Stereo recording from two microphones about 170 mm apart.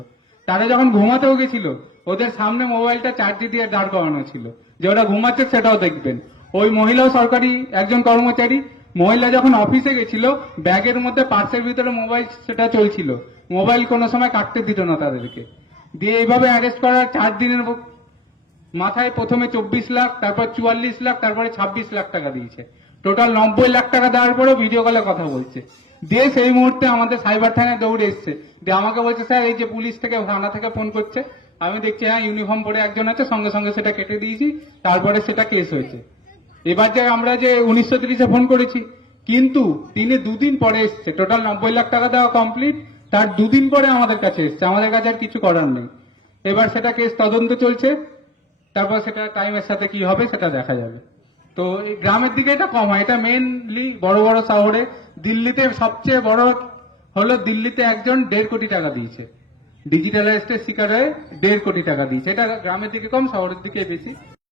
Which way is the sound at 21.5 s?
30° left (ahead or behind).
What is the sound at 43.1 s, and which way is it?
Speech, 30° left (ahead or behind).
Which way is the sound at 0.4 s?
30° left (ahead or behind).